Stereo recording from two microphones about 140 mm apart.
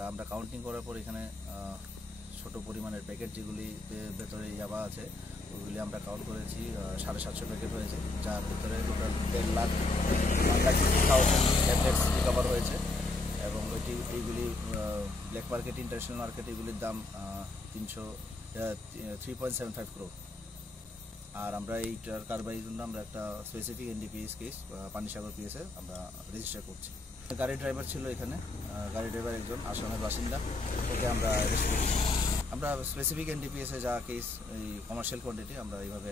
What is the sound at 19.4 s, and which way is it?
Speech, 15° right (ahead or behind).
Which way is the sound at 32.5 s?
10° right (ahead or behind).